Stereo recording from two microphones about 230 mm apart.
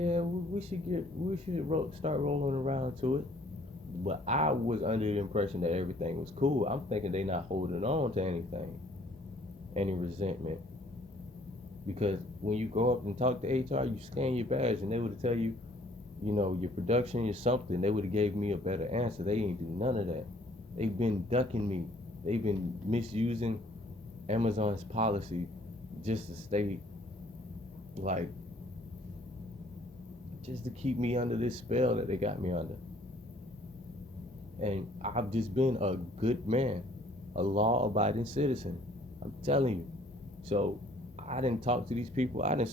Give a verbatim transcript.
Yeah, we should get, we should ro- start rolling around to it. But I was under the impression that everything was cool. I'm thinking they not holding on to anything, any resentment. Because when you go up and talk to H R, you scan your badge and they would tell you, you know, your production is something. They would have gave me a better answer. They ain't do none of that. They've been ducking me. They've been misusing Amazon's policy just to stay, like, just to keep me under this spell that they got me under. And I've just been a good man, a law-abiding citizen. I'm telling you. So I didn't talk to these people. I didn't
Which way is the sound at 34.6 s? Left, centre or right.
Right.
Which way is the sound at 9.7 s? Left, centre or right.
Right.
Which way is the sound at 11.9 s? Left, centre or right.
Right.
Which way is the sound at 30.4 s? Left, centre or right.
Right.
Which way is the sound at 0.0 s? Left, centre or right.
Right.